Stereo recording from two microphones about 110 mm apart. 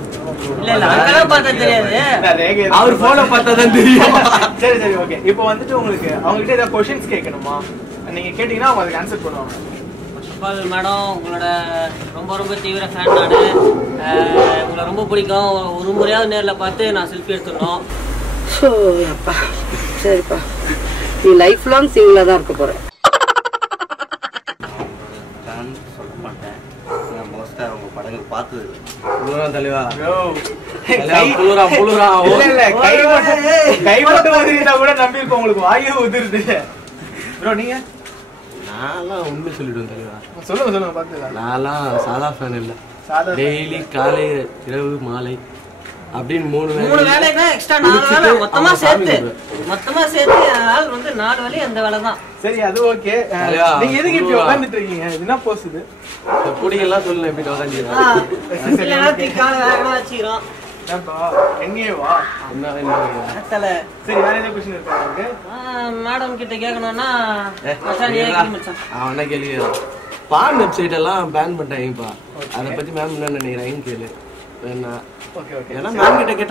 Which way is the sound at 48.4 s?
Centre (ahead or behind).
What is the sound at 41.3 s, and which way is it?
Speech, 5° right (ahead or behind).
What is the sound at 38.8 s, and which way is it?
Speech, 5° right (ahead or behind).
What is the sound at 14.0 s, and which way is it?
A man's voice, 5° right (ahead or behind).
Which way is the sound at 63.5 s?
Centre (ahead or behind).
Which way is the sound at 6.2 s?
15° left (ahead or behind).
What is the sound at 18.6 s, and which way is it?
Speech, 15° right (ahead or behind).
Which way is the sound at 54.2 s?
Centre (ahead or behind).